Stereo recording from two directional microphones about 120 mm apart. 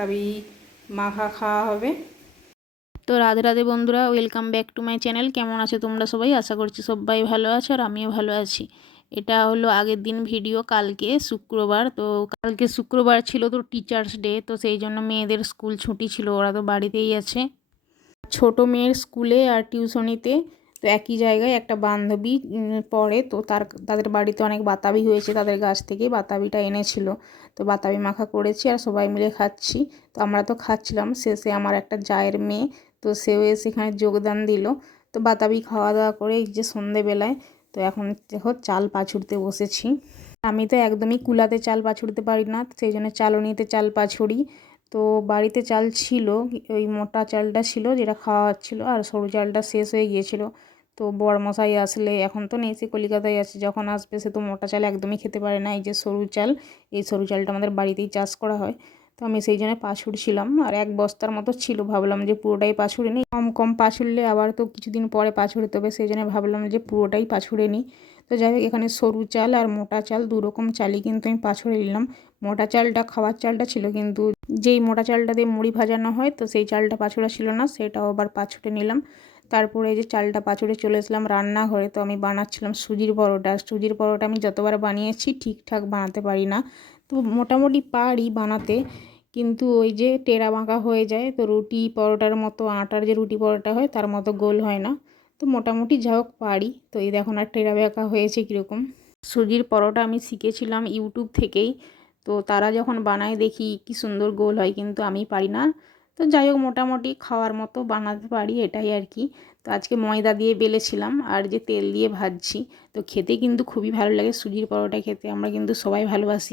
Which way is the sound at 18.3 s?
50° left (ahead or behind).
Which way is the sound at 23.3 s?
40° left (ahead or behind).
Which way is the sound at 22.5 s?
30° left (ahead or behind).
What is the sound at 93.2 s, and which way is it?
Speech, 40° left (ahead or behind).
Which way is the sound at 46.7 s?
30° left (ahead or behind).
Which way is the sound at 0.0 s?
Centre (ahead or behind).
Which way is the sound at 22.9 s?
45° left (ahead or behind).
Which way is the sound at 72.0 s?
25° left (ahead or behind).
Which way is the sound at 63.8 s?
40° left (ahead or behind).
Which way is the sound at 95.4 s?
25° left (ahead or behind).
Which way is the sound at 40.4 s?
45° left (ahead or behind).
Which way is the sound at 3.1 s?
50° left (ahead or behind).